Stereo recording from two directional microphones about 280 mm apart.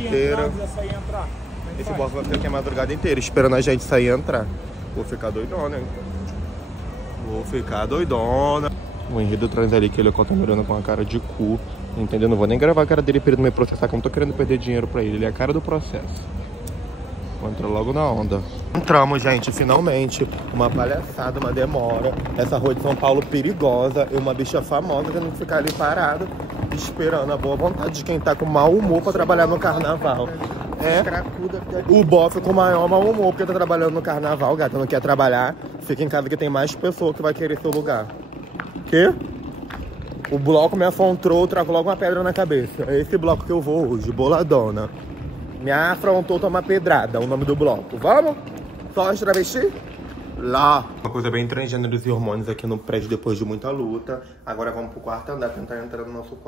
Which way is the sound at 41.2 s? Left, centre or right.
Centre.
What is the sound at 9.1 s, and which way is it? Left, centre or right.
Speech, left.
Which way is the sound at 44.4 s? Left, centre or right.
Centre.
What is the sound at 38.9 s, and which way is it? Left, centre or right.
Speech, centre.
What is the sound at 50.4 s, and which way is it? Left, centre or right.
Speech, centre.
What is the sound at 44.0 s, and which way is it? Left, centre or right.
Speech, centre.